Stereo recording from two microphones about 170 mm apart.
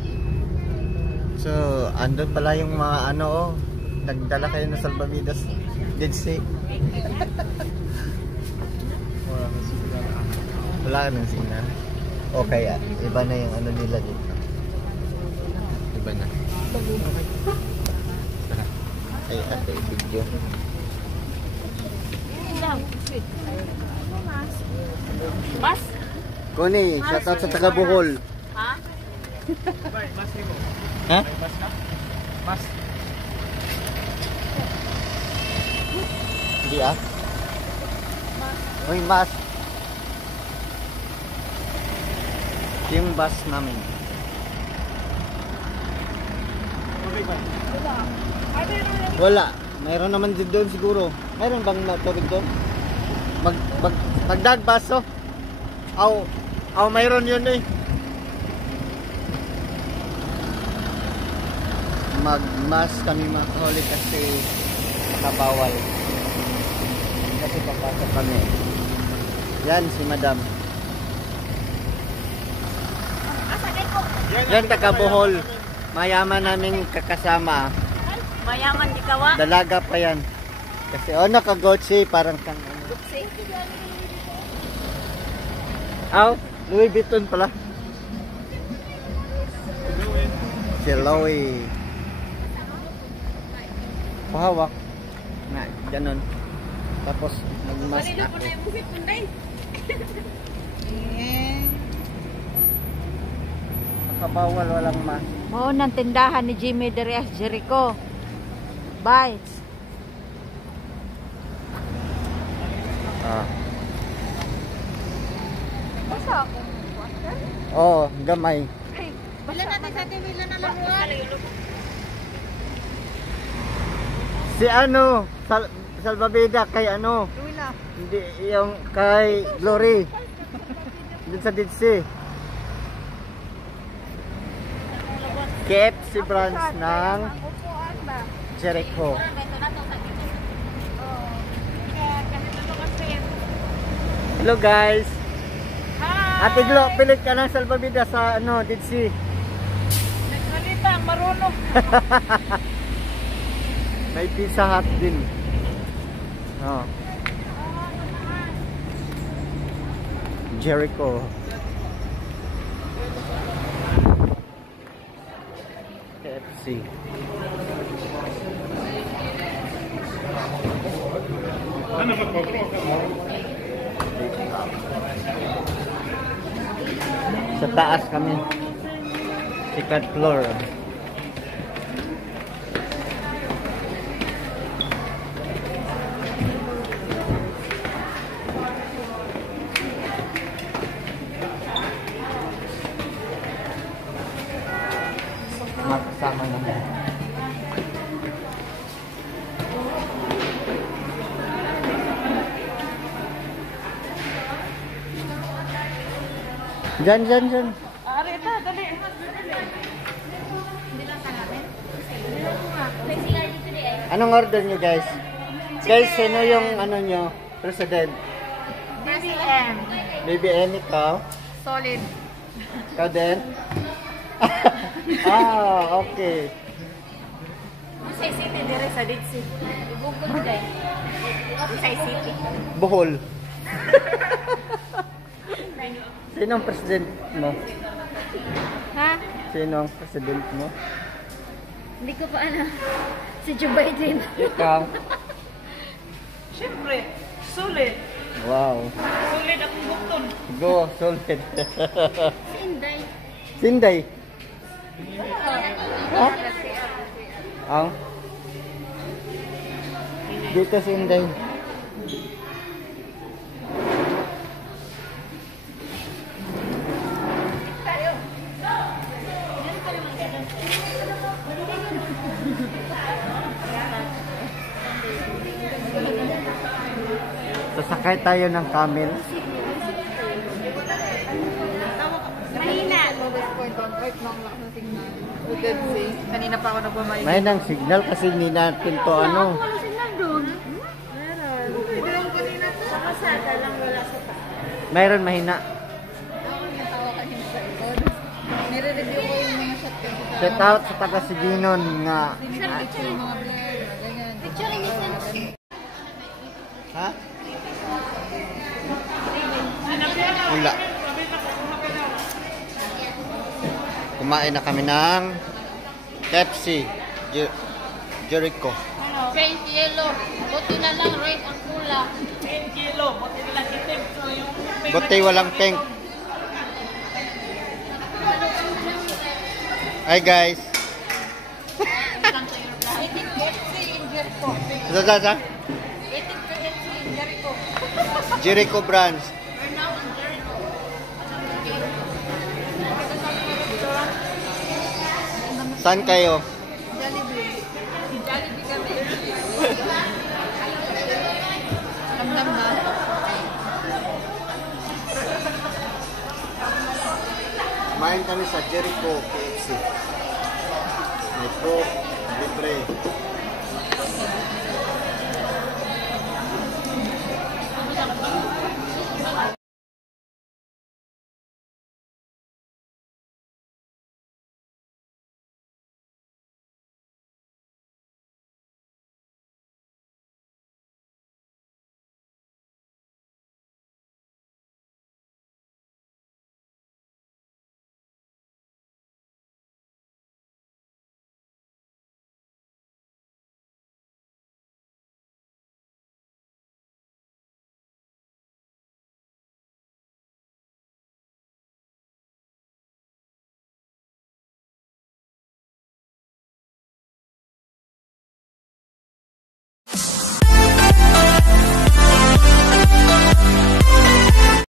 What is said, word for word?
So, andun pala yung mga ano, oh, nagdala kayo ng salvavidas. Dead safe. Wala nang signal. Wala nang signal. Okay, ah, iba na yung ano nila dito. Iba na. Ay, ate, video. Mas? Kuni, shoutout sa taga Bohol. Ha? Mas mo. Ha? Mas ka? Mas. Hindi ah. Uy, mas. Yung bus namin. Wala. Mayroon naman din doon siguro. Mayroon bang tubig doon? Mag, mag, magdagbaso. Aw, aw mayroon yun eh. Magmas kami makahuli kasi nakabawal. Kasi papasok kami. Yan si Madam. Yan taga Bohol. Mayaman naming kakasama. Mayaman di kawa? Dalaga pa yan. Kasi oh naka-Gucci parang kang ano. Gucci? Aw, Louis Vuitton pala. Si Louis. Pahawak. Na, ganun. Tapos nagmas ako. Makabawal walang mas. Oo, ng tindahan ni Jimmy Derias Jericho. Bites. Ah. Basta ako. Oo, gamay. Bila natin sa T V na nalamuan. Si ano, sal salvavida kay ano? Luila. Hindi, yung kay Glory. Dito sa Ditsy. K F C branch ng Jericho. Hello guys. Hi. Ate Glo, pilit ka ng salvavida sa ano, Ditsy. Nagsalita, marunong. May Pizza Hut din. Oh. Jericho. K F C. Ano ba po? Sa taas kami. Second floor. Makasama naman. Jan, jan, jan. Ari ito, dali. Hindi lang tangamin. Anong order nyo guys? Guys, sino yung ano nyo? President? B B M. B B M ikaw? Solid. Ikaw din? Ah, okay. Busay City dire sa Ditsi. Ibugod day. Busay City. Bohol. Sino ang president mo? Ha? Sino ang president mo? Hindi ko pa alam. Si Joe Biden. Ikaw? Siyempre, solid. Wow. Solid akong bukton. Go, solid. Sinday. Sinday? Ha? Ang? Dito Sinday. Sasakay tayo ng camel. Mahina. Kanina pa ako nagmamahina. Mahina ang signal kasi hindi natin to ano. Wala signal doon. Meron. Kanina to. Sa kasada lang wala sa taas. Mayroon mahina. Ako natawa kanina sa ikon. Nire-review ko yung mga shot kasi sa... Shout out sa taga Siginon nga. Picture yung mga blur. Ganyan. Picture yung isa. Ha? Wala. Kumain na kami ng K F C Jer Jericho. ten kilo. Buti na lang red ang pula. ten kilo. Buti na lang itim. So, yung buti walang pink. Hi guys. eighteen K F C in Jericho. Sa sa sa? eighteen K F C in Jericho. Jericho branch. Saan kayo? Jollibee. Jollibee kami. Damdam na. Main kami sa Jericho K F C. Ito, libre.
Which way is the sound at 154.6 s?
Centre (ahead or behind).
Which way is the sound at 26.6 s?
20° left (ahead or behind).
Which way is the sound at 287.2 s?
10° left (ahead or behind).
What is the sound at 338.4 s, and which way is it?
A man's voice, 5° left (ahead or behind).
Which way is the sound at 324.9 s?
5° left (ahead or behind).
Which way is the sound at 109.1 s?
15° left (ahead or behind).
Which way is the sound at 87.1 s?
Centre (ahead or behind).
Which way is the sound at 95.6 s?
15° right (ahead or behind).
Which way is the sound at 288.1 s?
30° left (ahead or behind).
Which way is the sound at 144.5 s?
5° left (ahead or behind).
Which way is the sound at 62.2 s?
25° right (ahead or behind).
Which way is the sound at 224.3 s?
Centre (ahead or behind).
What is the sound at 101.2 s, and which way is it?
Vehicle, 60° left (ahead or behind).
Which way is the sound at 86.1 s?
15° left (ahead or behind).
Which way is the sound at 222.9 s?
5° left (ahead or behind).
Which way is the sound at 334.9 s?
5° right (ahead or behind).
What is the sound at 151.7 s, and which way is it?
Speech, 15° left (ahead or behind).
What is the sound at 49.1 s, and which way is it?
Speech, 35° left (ahead or behind).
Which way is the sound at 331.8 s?
5° left (ahead or behind).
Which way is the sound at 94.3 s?
15° left (ahead or behind).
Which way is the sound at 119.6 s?
65° left (ahead or behind).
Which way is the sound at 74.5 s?
5° left (ahead or behind).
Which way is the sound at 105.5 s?
5° left (ahead or behind).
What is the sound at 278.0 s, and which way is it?
Speech, 10° left (ahead or behind).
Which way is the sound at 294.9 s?
5° left (ahead or behind).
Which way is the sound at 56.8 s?
5° left (ahead or behind).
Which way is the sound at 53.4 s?
25° left (ahead or behind).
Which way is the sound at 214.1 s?
5° left (ahead or behind).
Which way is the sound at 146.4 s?
15° left (ahead or behind).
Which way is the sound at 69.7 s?
15° right (ahead or behind).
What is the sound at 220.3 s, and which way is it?
Speech, centre (ahead or behind).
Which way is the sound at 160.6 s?
20° left (ahead or behind).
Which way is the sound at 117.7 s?
20° left (ahead or behind).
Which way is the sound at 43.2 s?
10° left (ahead or behind).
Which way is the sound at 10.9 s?
10° right (ahead or behind).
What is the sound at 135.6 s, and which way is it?
Speech, 5° left (ahead or behind).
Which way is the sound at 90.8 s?
20° left (ahead or behind).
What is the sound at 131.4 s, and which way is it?
Speech, 10° left (ahead or behind).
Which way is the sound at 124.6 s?
10° left (ahead or behind).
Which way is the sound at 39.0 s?
10° left (ahead or behind).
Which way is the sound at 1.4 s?
Centre (ahead or behind).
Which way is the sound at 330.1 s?
Centre (ahead or behind).